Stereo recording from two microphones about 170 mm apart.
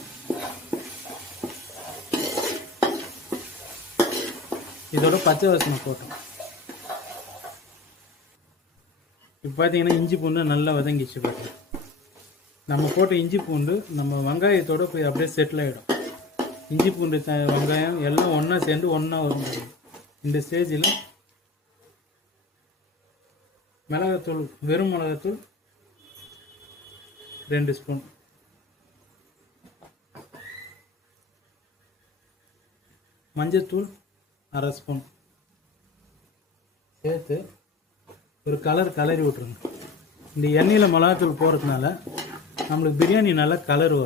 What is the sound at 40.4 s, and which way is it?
Speech, 70° left (ahead or behind).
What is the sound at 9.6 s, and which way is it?
Speech, 70° left (ahead or behind).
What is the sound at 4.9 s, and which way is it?
Speech, 65° left (ahead or behind).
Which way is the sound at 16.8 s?
70° left (ahead or behind).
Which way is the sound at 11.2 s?
90° left.